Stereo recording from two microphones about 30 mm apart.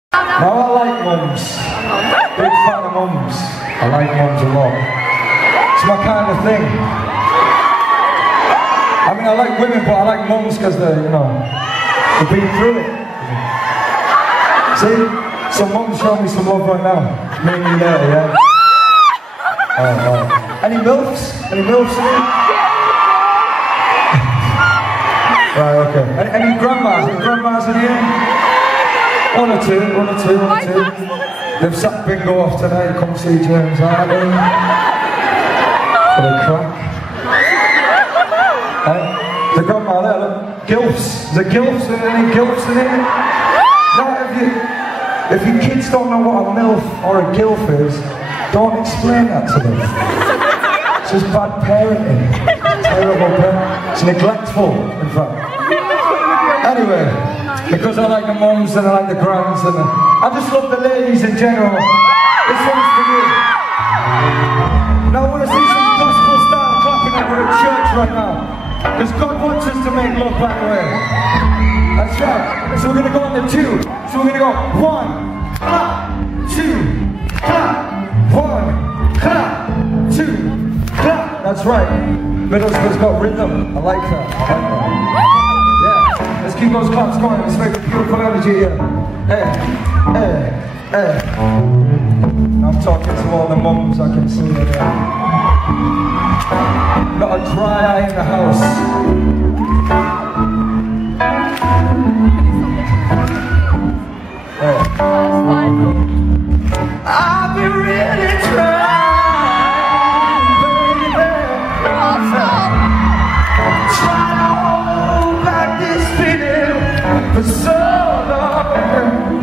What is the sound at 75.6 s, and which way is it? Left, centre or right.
Speech, centre.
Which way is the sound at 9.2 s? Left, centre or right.
Centre.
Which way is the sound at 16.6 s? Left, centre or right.
Left.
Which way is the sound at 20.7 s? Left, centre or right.
Centre.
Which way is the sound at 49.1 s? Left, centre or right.
Centre.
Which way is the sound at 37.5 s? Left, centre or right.
Left.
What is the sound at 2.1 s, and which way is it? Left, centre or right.
Speech, left.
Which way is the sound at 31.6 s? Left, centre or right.
Centre.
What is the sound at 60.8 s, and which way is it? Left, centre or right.
Speech, centre.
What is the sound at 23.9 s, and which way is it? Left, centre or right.
Music, centre.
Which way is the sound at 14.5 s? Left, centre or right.
Centre.